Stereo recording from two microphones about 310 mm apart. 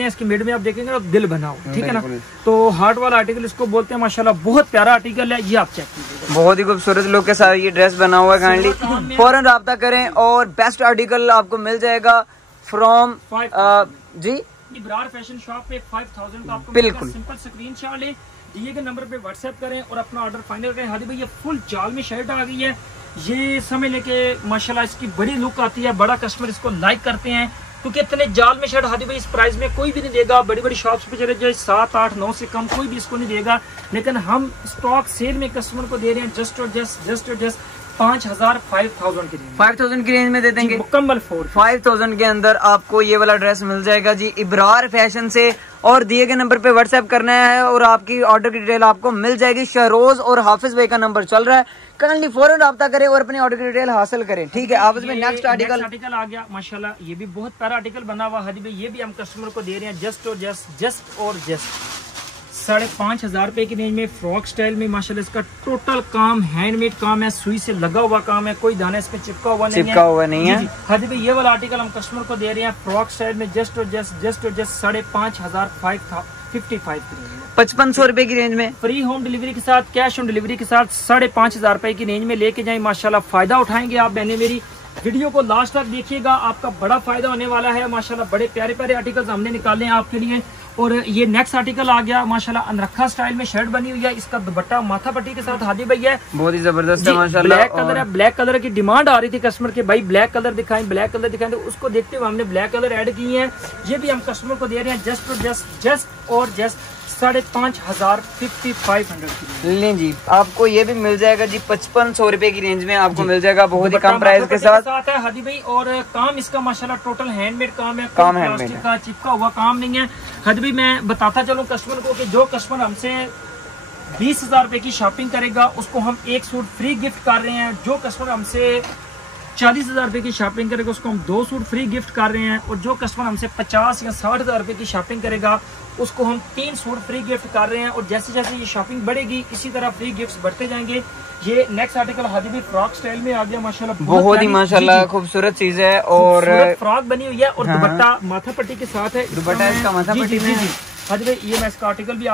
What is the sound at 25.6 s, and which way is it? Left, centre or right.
Speech, centre.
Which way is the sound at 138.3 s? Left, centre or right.
Centre.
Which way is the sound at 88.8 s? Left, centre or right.
Centre.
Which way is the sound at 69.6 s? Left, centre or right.
Centre.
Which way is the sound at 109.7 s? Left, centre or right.
Centre.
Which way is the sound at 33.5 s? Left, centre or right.
Centre.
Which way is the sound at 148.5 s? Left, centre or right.
Centre.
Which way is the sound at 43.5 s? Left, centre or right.
Centre.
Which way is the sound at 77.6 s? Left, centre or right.
Centre.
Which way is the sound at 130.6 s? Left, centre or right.
Centre.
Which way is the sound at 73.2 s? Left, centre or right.
Centre.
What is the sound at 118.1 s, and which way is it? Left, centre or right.
Speech, centre.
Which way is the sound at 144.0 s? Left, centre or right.
Centre.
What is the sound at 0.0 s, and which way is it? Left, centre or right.
Speech, centre.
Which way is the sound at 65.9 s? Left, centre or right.
Centre.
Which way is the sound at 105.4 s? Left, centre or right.
Centre.